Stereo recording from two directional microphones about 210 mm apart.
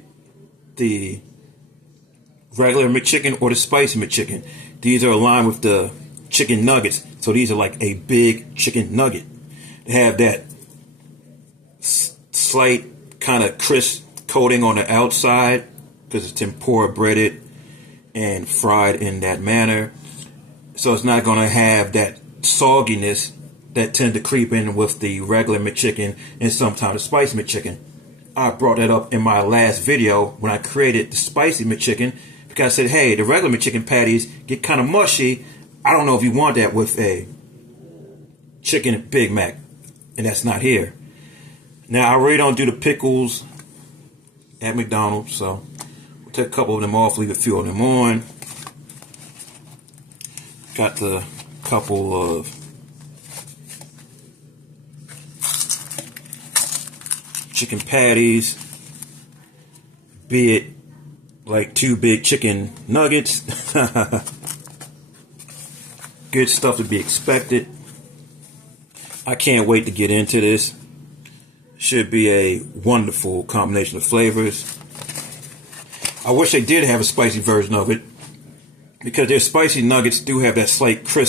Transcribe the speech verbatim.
the regular McChicken or the spicy McChicken. These are aligned with the chicken nuggets, so these are like a big chicken nugget. They have that slight kind of crisp coating on the outside because it's tempura breaded and fried in that manner, so it's not going to have that sogginess that tend to creep in with the regular McChicken and sometimes the spicy McChicken. I brought that up in my last video when I created the spicy McChicken, because I said, hey, the regular McChicken patties get kind of mushy. I don't know if you want that with a chicken Big Mac, and that's not here. Now, I really don't do the pickles at McDonald's, so we'll take a couple of them off, leave a few of them on. Got the couple of chicken patties, be it like two big chicken nuggets. Good stuff to be expected. I can't wait to get into this. Should be a wonderful combination of flavors. I wish they did have a spicy version of it, because their spicy nuggets do have that slight crisp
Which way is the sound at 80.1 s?
35° right (ahead or behind).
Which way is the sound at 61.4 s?
30° right (ahead or behind).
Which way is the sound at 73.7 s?
30° right (ahead or behind).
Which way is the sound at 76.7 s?
30° right (ahead or behind).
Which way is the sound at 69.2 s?
30° right (ahead or behind).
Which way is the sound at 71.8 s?
35° right (ahead or behind).